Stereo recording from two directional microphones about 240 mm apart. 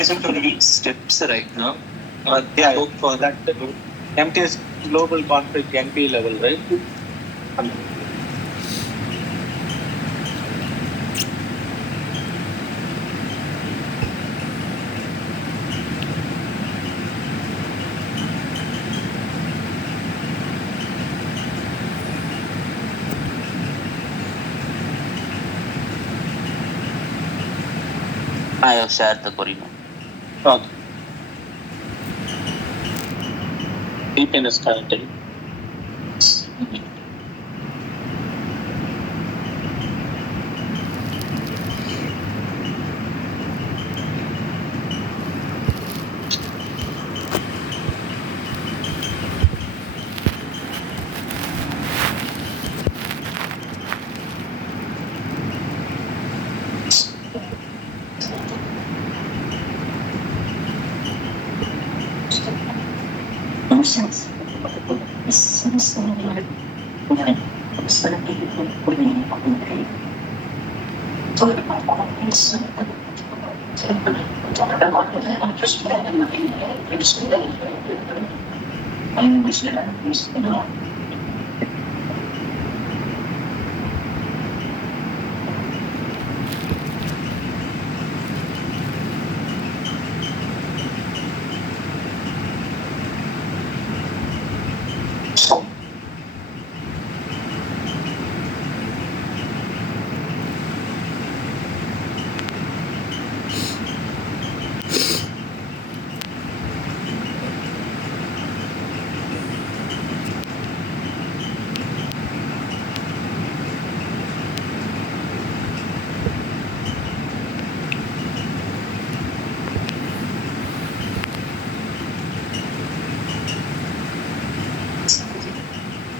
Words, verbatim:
isn't to reach steps right now. Uh, yeah, hope for that. M T S global conflict N P level, right? Um, I have shared the Corino. Okay. V P N is connected.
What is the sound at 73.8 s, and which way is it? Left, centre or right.
Speech, centre.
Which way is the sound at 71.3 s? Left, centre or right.
Centre.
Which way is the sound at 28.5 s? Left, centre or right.
Centre.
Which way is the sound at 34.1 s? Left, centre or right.
Right.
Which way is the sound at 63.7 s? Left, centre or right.
Centre.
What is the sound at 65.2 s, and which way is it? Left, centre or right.
Speech, right.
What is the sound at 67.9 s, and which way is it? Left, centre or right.
Speech, right.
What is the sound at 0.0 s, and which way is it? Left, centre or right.
A man's voice, centre.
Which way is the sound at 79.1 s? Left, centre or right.
Centre.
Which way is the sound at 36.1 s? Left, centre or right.
Right.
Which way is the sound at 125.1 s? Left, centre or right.
Centre.